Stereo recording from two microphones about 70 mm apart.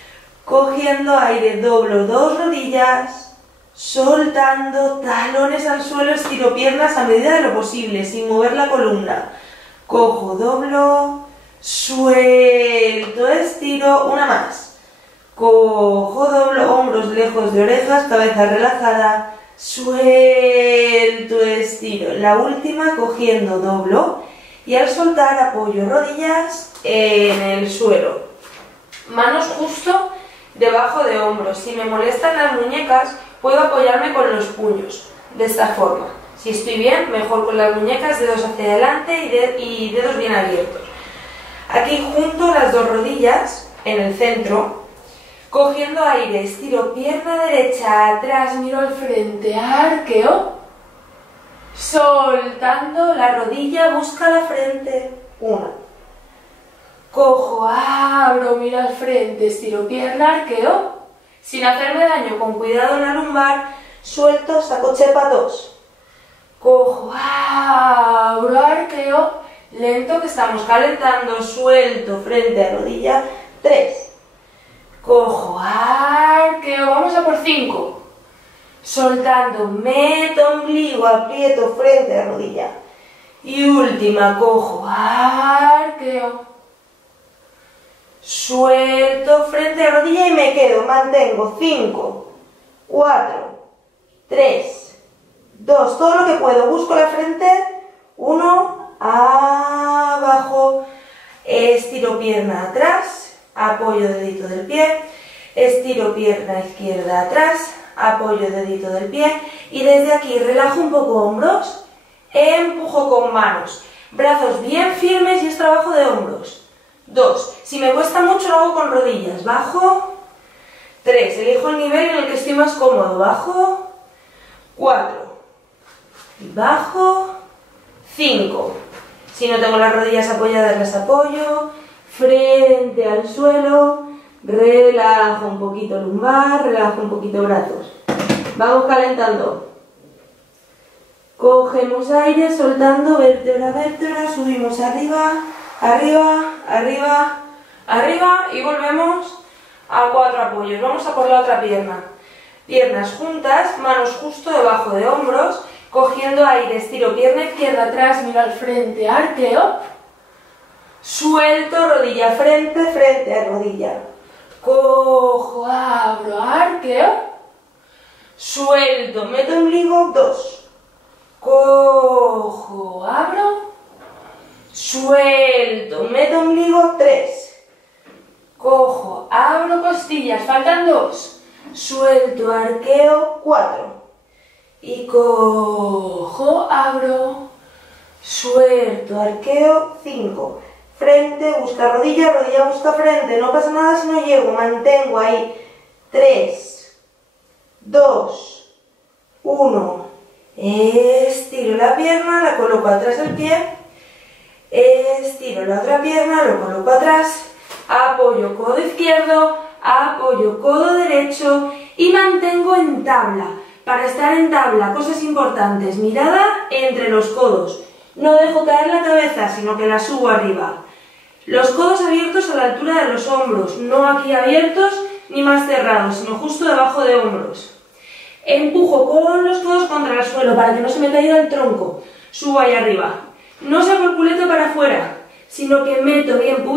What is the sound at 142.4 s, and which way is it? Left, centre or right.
A woman's voice, centre.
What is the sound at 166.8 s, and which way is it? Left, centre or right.
A woman's voice, centre.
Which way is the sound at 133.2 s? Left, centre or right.
Centre.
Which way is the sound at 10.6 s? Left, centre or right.
Centre.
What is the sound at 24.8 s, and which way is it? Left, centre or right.
A woman's voice, centre.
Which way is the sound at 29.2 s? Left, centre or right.
Centre.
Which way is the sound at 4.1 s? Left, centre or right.
Centre.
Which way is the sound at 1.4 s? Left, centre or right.
Centre.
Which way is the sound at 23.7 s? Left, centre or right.
Centre.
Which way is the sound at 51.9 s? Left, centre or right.
Centre.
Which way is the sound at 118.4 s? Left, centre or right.
Centre.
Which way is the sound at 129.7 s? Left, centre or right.
Centre.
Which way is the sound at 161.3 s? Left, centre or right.
Centre.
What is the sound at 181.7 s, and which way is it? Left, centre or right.
Speech, centre.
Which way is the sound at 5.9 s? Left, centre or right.
Centre.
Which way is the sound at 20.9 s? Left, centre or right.
Centre.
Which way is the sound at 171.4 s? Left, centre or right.
Centre.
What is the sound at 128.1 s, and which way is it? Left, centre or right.
Speech, centre.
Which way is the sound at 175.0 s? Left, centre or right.
Centre.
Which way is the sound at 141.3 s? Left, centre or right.
Centre.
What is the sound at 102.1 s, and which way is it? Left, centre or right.
A woman's voice, centre.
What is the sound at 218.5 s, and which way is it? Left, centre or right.
A woman's voice, centre.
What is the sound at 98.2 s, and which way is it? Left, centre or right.
Dog, centre.